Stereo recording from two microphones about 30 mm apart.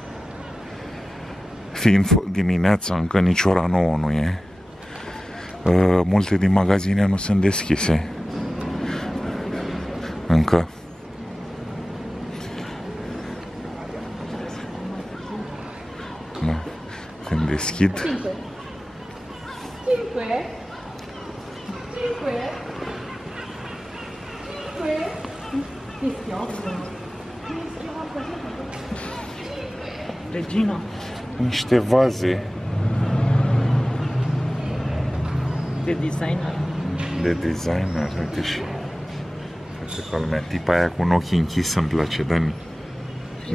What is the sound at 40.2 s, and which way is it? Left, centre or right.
Speech, centre.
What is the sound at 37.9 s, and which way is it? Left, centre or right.
Speech, centre.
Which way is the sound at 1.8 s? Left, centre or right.
Centre.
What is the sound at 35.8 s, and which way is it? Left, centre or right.
Speech, left.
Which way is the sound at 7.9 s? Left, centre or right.
Centre.